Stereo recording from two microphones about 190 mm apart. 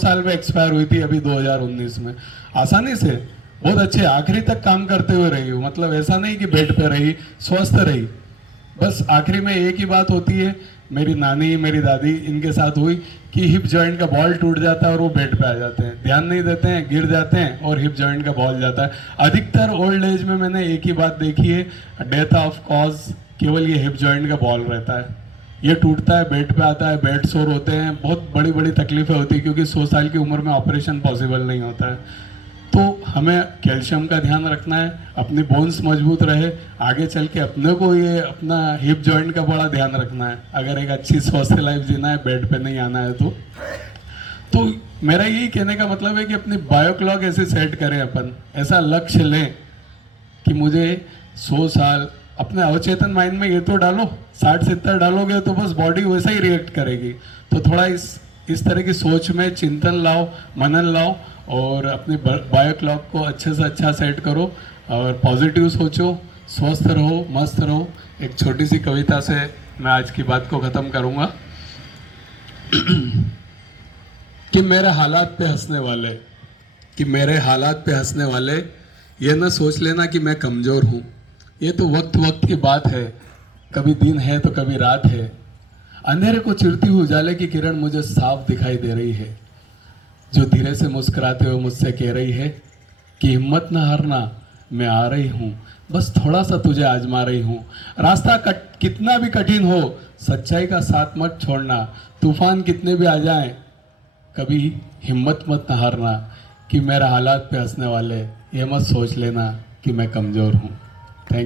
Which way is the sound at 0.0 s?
45° right (ahead or behind).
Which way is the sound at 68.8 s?
30° right (ahead or behind).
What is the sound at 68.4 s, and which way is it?
Speech, 50° right (ahead or behind).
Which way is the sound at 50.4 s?
40° right (ahead or behind).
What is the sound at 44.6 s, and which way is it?
A man's voice, 40° right (ahead or behind).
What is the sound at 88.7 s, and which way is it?
A man's voice, 65° right (ahead or behind).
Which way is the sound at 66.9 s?
55° right (ahead or behind).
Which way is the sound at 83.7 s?
25° right (ahead or behind).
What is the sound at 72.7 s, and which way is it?
Throat clearing, 10° left (ahead or behind).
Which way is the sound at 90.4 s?
50° right (ahead or behind).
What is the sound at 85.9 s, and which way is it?
A man's voice, 60° right (ahead or behind).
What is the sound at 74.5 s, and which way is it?
A man's voice, 30° left (ahead or behind).